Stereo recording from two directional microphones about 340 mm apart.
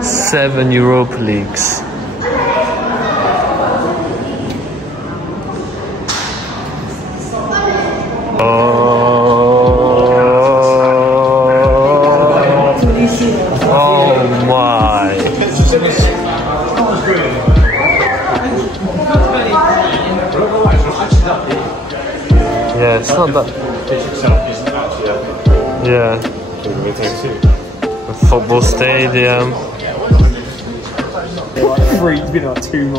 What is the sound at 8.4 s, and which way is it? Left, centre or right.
Music, centre.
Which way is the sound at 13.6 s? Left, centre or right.
Centre.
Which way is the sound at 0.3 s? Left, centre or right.
Centre.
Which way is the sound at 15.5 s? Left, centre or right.
Right.